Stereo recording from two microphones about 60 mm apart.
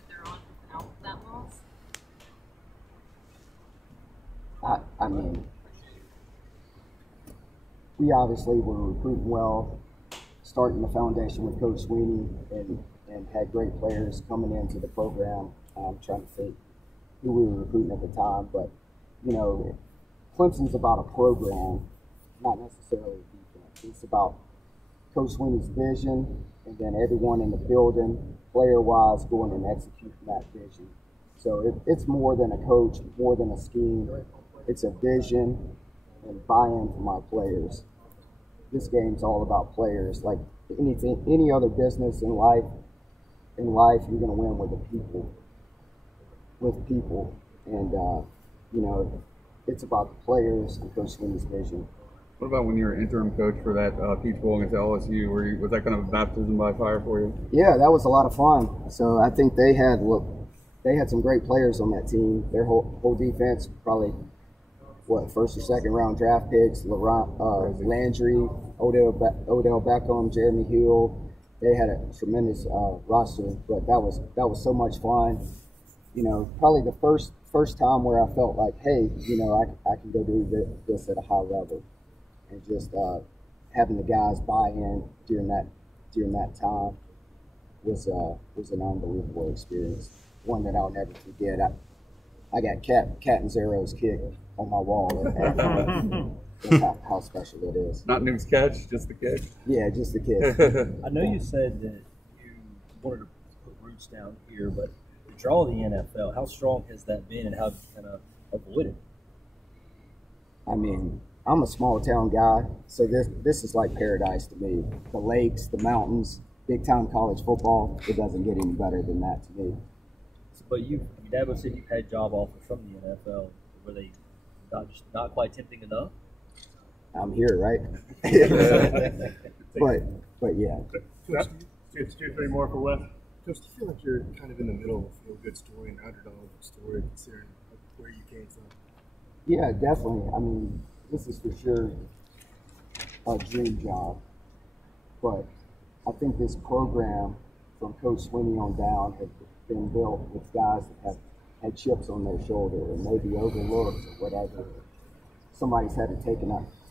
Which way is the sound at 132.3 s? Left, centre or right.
Right.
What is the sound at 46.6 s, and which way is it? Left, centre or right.
Speech, centre.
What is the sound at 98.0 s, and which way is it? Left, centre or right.
Speech, right.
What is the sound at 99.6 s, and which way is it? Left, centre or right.
Speech, centre.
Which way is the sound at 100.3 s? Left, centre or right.
Right.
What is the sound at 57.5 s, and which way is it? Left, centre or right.
Speech, centre.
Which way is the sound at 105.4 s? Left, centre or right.
Right.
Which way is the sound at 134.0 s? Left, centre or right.
Centre.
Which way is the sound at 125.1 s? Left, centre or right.
Right.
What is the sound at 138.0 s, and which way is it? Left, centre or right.
Speech, centre.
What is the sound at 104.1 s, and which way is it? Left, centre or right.
Speech, right.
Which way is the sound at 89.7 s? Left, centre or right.
Centre.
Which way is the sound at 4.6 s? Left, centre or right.
Centre.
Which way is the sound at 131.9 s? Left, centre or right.
Right.